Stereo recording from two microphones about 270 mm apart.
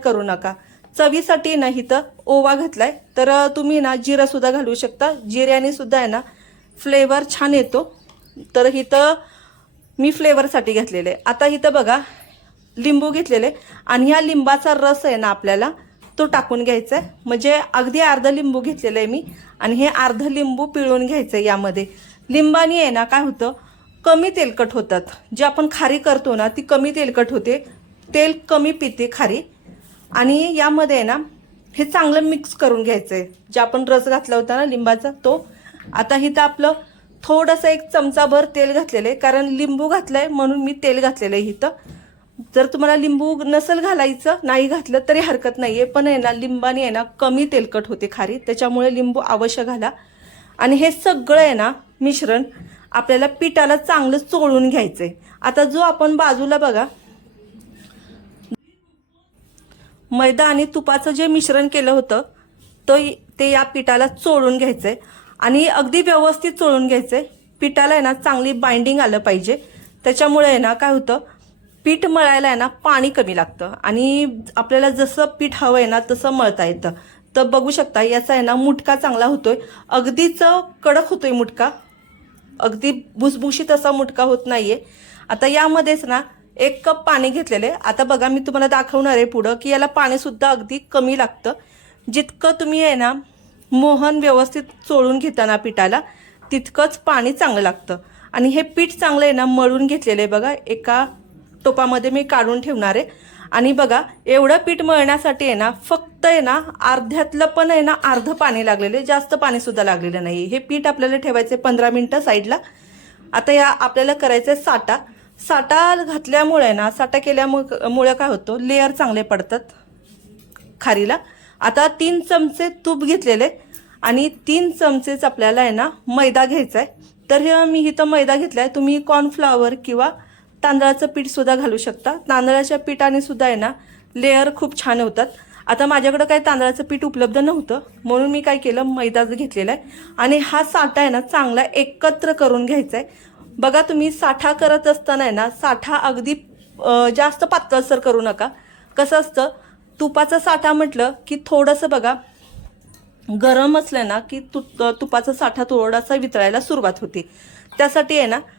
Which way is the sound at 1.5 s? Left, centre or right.
Centre.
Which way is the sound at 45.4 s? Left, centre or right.
Centre.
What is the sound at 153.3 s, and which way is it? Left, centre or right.
A woman's voice, centre.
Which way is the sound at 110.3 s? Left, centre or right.
Centre.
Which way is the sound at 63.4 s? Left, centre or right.
Right.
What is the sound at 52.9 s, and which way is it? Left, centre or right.
A woman's voice, centre.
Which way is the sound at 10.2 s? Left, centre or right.
Centre.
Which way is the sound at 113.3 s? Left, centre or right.
Centre.